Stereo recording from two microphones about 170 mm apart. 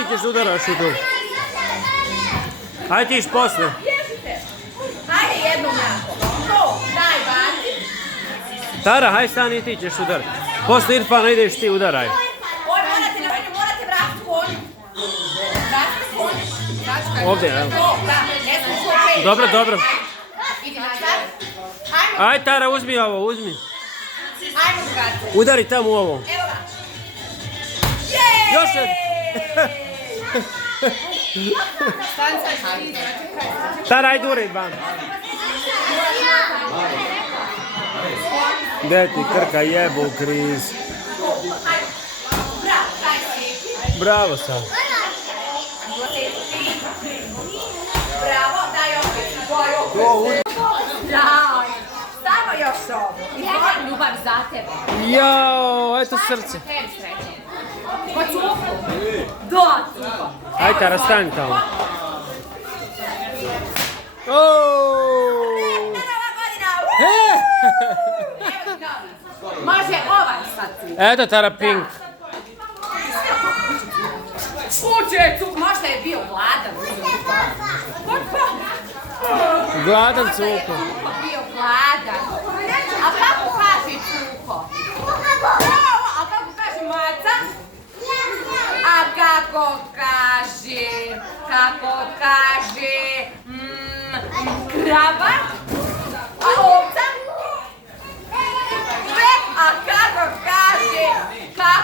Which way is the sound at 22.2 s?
10° left (ahead or behind).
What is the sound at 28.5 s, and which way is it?
A man's voice, 20° left (ahead or behind).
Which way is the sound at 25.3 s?
20° left (ahead or behind).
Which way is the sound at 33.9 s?
10° left (ahead or behind).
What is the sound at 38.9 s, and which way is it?
Speech, 20° left (ahead or behind).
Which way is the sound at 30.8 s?
30° left (ahead or behind).